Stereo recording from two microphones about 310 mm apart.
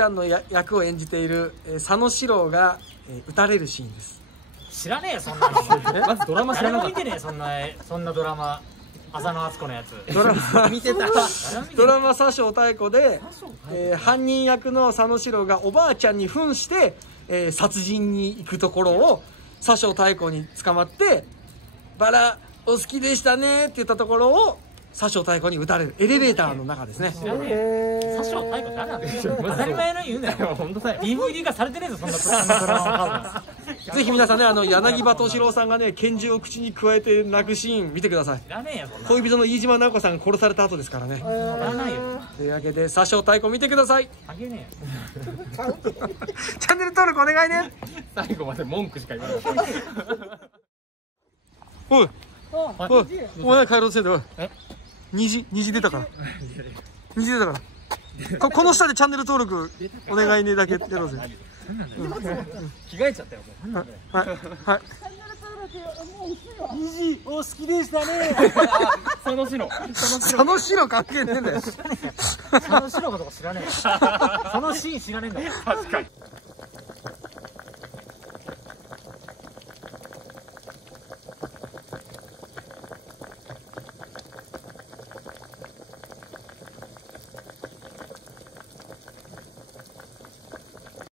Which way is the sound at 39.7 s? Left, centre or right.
Left.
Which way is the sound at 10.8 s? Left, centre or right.
Centre.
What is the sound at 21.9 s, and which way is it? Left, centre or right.
A man's voice, centre.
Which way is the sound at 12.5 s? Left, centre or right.
Left.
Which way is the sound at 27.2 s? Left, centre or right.
Centre.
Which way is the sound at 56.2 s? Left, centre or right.
Right.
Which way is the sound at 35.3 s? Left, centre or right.
Left.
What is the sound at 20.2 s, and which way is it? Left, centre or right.
A man's voice, centre.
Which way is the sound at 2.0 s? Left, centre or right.
Centre.